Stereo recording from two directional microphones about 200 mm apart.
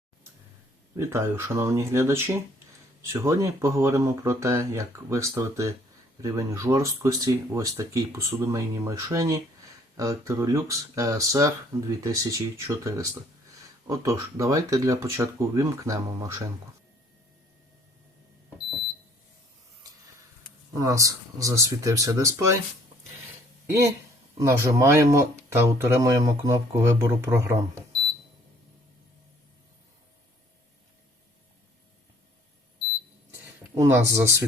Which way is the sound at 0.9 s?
15° right (ahead or behind).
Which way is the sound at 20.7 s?
15° right (ahead or behind).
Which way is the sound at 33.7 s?
15° right (ahead or behind).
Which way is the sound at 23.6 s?
10° right (ahead or behind).